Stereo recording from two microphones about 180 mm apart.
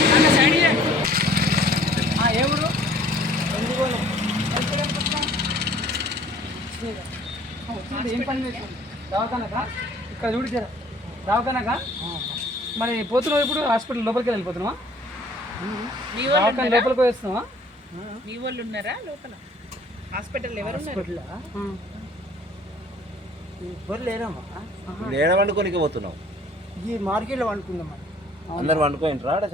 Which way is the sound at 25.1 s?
75° right (ahead or behind).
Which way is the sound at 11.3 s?
15° right (ahead or behind).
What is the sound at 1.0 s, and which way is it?
Vehicle, 55° right (ahead or behind).